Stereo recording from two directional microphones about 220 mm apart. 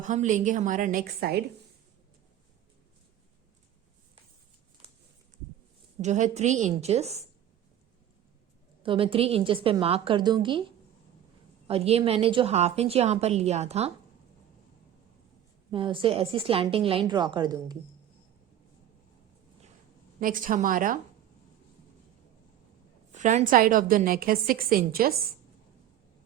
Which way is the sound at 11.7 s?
25° right (ahead or behind).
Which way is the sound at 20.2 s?
40° right (ahead or behind).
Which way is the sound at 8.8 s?
25° right (ahead or behind).